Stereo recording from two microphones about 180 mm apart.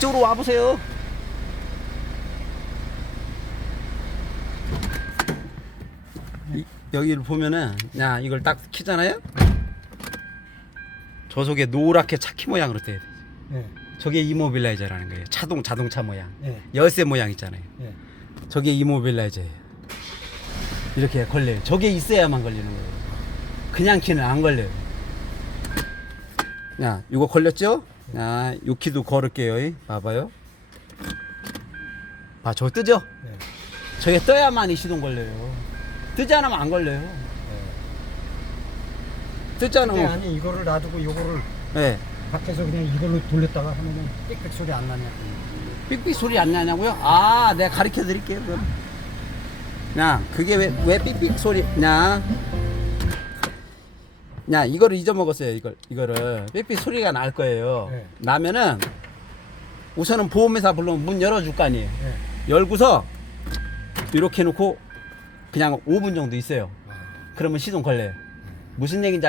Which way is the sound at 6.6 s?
20° left (ahead or behind).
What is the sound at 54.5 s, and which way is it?
Speech, 25° left (ahead or behind).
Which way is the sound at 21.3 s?
35° left (ahead or behind).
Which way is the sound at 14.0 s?
20° left (ahead or behind).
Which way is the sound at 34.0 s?
30° left (ahead or behind).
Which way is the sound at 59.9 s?
25° left (ahead or behind).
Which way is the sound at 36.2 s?
35° left (ahead or behind).